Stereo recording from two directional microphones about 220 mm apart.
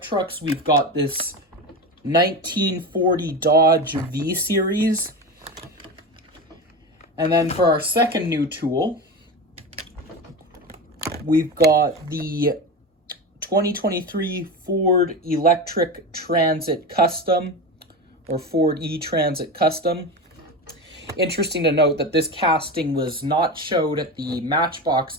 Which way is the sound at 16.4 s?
40° right (ahead or behind).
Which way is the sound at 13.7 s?
40° right (ahead or behind).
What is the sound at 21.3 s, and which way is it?
Speech, 50° right (ahead or behind).